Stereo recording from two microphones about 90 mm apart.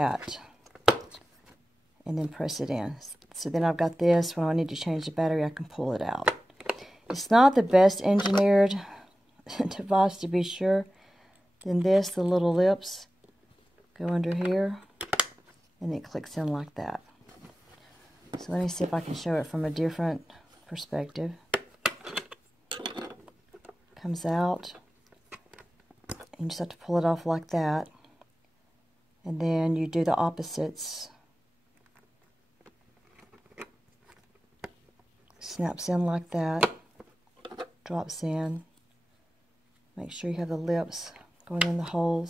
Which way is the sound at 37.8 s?
5° right (ahead or behind).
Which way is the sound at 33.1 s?
10° right (ahead or behind).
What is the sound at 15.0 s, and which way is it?
Computer keyboard, 15° right (ahead or behind).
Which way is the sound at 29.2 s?
5° right (ahead or behind).